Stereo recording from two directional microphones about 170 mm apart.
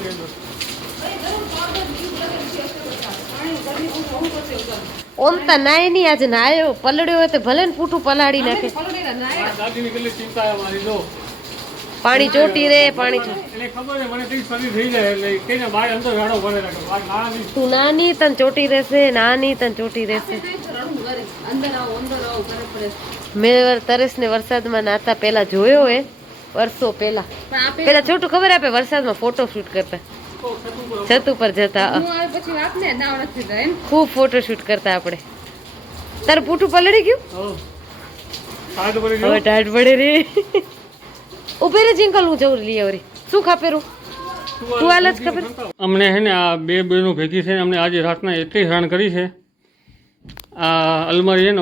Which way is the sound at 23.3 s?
Centre (ahead or behind).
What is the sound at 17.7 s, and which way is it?
Speech, 30° left (ahead or behind).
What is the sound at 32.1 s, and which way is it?
A woman's voice, 70° right (ahead or behind).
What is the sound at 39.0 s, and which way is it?
Speech, centre (ahead or behind).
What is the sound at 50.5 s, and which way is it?
Speech, centre (ahead or behind).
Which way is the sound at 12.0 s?
Centre (ahead or behind).